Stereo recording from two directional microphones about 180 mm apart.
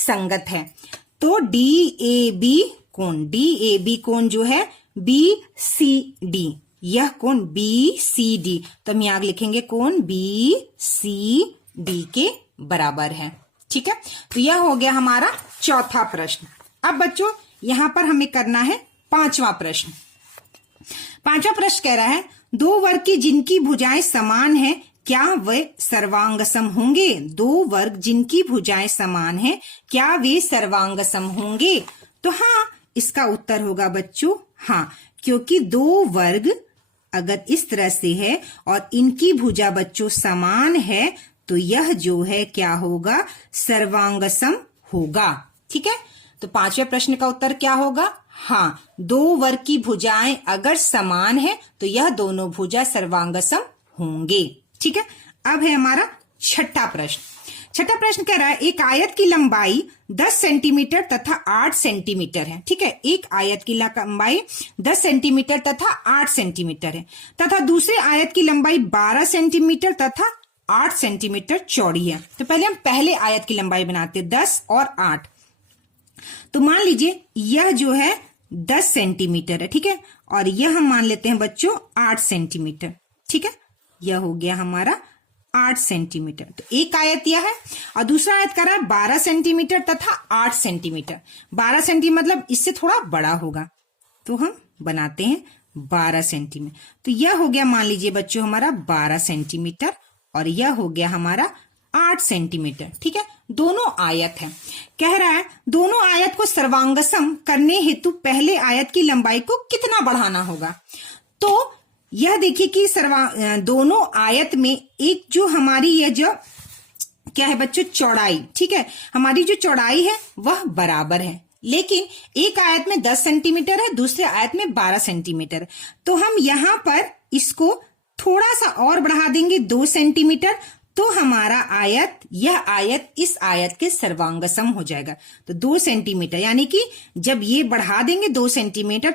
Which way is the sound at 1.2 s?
35° left (ahead or behind).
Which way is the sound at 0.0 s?
10° left (ahead or behind).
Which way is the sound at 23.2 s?
45° left (ahead or behind).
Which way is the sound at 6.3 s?
35° left (ahead or behind).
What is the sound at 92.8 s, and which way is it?
A woman's voice, 35° left (ahead or behind).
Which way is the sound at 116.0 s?
45° left (ahead or behind).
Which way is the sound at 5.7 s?
10° left (ahead or behind).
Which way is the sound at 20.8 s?
45° left (ahead or behind).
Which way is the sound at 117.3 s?
40° left (ahead or behind).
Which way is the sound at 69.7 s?
40° left (ahead or behind).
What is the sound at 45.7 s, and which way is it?
A woman's voice, 30° left (ahead or behind).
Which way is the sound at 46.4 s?
25° left (ahead or behind).